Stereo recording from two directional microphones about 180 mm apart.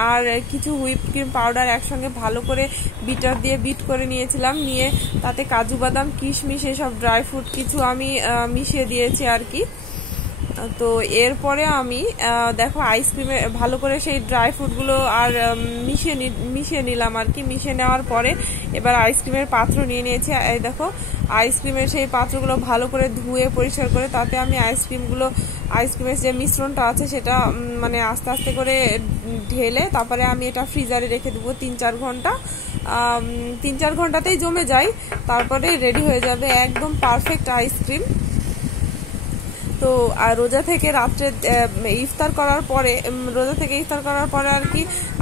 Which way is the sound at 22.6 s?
15° left (ahead or behind).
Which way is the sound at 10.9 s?
15° left (ahead or behind).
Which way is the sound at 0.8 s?
15° left (ahead or behind).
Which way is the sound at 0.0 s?
15° left (ahead or behind).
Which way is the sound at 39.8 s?
15° left (ahead or behind).